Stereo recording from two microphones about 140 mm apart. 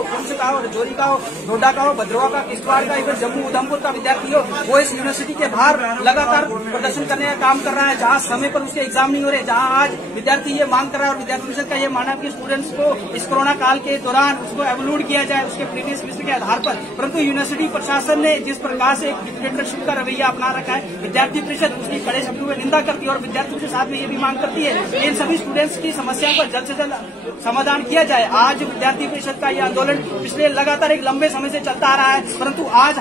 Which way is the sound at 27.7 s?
15° left (ahead or behind).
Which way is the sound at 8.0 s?
15° left (ahead or behind).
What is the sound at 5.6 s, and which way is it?
A man's voice, 15° left (ahead or behind).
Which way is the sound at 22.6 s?
15° left (ahead or behind).